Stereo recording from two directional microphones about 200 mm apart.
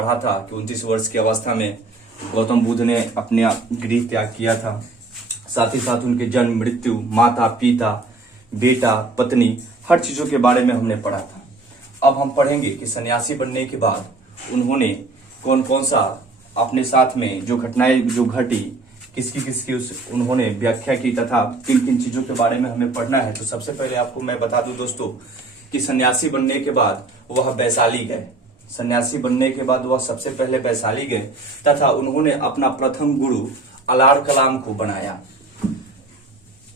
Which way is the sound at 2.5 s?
10° left (ahead or behind).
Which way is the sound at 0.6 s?
40° left (ahead or behind).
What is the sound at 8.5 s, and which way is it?
Speech, 15° right (ahead or behind).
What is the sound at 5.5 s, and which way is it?
Speech, centre (ahead or behind).